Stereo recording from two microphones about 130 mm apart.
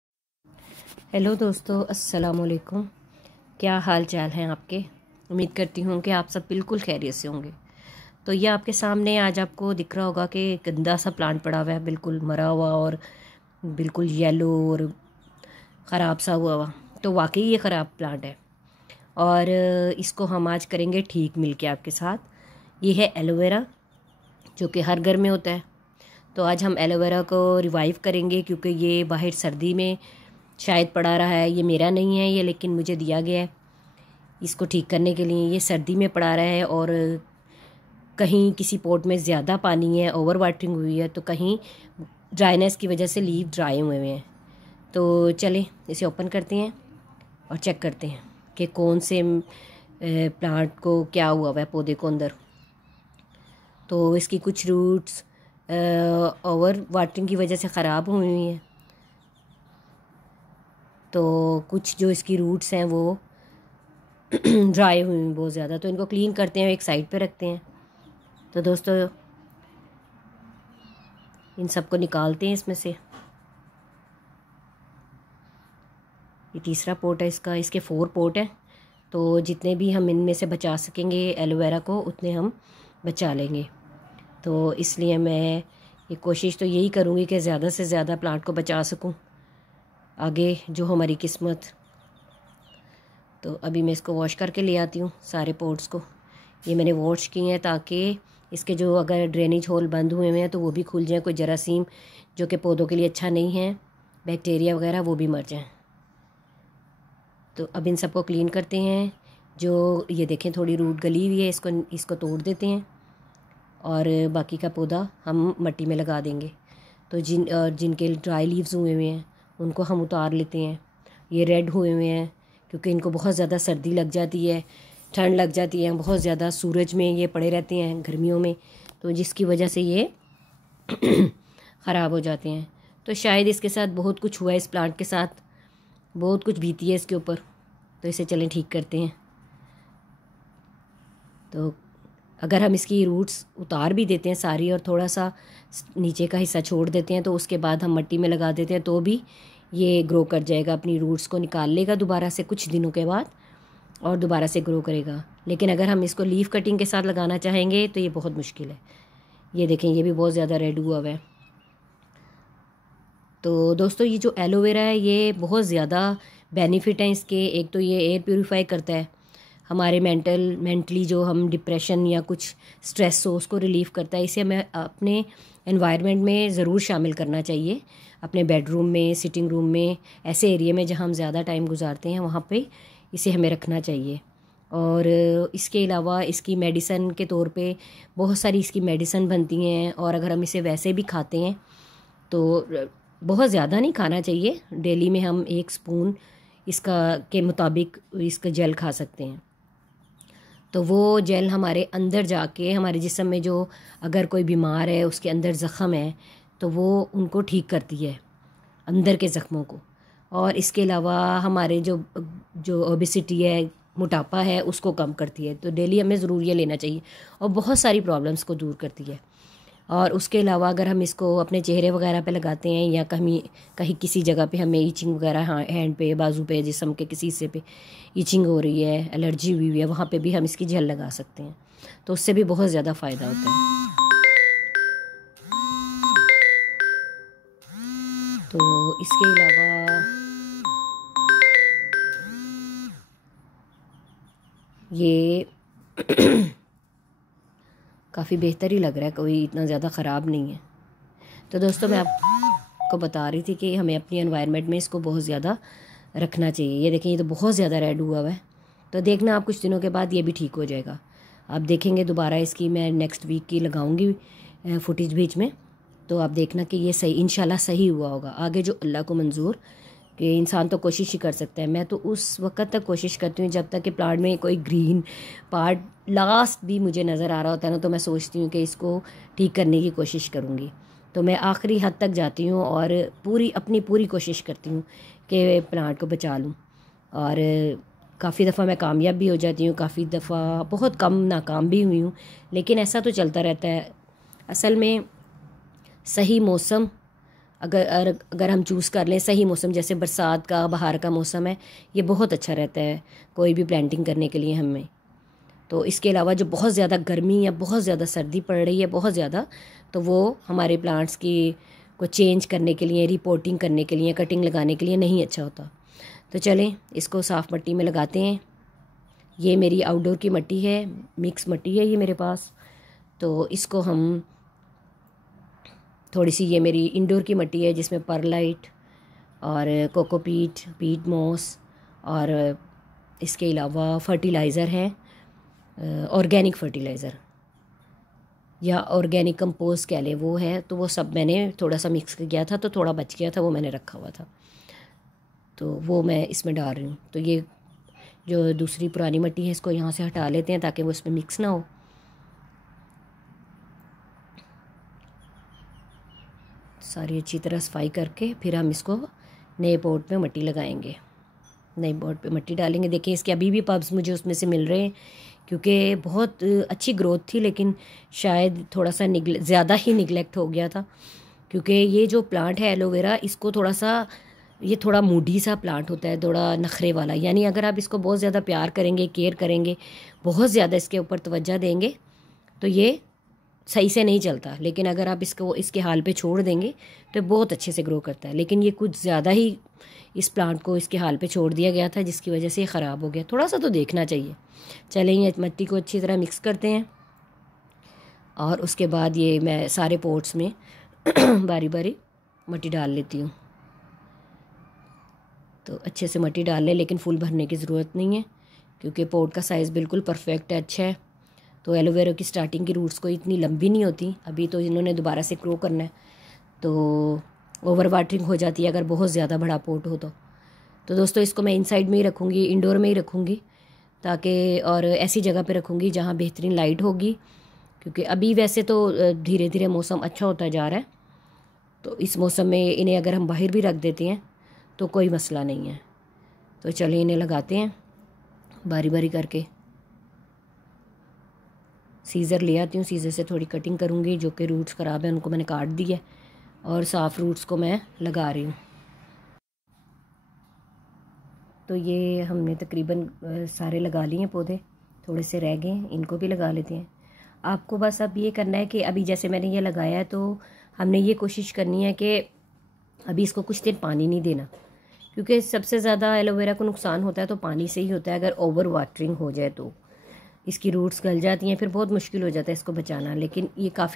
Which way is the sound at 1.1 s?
20° left (ahead or behind).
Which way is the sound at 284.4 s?
10° left (ahead or behind).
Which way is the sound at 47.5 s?
5° left (ahead or behind).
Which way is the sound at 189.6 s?
5° left (ahead or behind).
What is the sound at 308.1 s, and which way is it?
A woman's voice, 5° left (ahead or behind).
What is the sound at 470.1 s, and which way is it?
Speech, 5° left (ahead or behind).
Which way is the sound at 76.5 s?
10° left (ahead or behind).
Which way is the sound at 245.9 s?
15° left (ahead or behind).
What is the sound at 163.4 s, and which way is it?
A woman's voice, 10° left (ahead or behind).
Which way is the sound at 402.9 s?
5° left (ahead or behind).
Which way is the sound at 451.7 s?
15° left (ahead or behind).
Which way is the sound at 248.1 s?
10° left (ahead or behind).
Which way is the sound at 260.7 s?
15° left (ahead or behind).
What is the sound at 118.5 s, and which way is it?
Speech, 5° left (ahead or behind).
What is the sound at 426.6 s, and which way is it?
A woman's voice, 5° left (ahead or behind).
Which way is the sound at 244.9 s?
10° left (ahead or behind).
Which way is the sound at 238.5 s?
5° left (ahead or behind).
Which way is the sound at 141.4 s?
5° left (ahead or behind).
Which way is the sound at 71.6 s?
10° left (ahead or behind).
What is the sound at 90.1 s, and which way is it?
Speech, 10° left (ahead or behind).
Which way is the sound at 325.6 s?
5° left (ahead or behind).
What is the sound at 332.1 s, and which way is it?
Speech, 5° left (ahead or behind).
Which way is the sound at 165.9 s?
5° left (ahead or behind).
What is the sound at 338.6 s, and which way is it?
Speech, 5° left (ahead or behind).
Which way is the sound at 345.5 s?
Centre (ahead or behind).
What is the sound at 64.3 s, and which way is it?
Speech, 5° left (ahead or behind).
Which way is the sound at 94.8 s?
10° left (ahead or behind).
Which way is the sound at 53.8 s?
10° left (ahead or behind).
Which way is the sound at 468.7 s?
20° left (ahead or behind).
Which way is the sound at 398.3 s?
10° left (ahead or behind).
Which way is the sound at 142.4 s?
5° left (ahead or behind).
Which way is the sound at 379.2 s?
Centre (ahead or behind).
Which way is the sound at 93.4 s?
10° left (ahead or behind).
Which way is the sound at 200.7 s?
5° left (ahead or behind).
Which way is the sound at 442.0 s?
10° left (ahead or behind).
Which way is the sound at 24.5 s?
10° left (ahead or behind).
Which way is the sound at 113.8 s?
10° left (ahead or behind).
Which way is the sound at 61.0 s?
10° left (ahead or behind).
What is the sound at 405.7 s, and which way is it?
Speech, 5° left (ahead or behind).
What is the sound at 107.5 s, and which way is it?
Speech, 10° left (ahead or behind).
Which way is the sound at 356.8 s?
5° left (ahead or behind).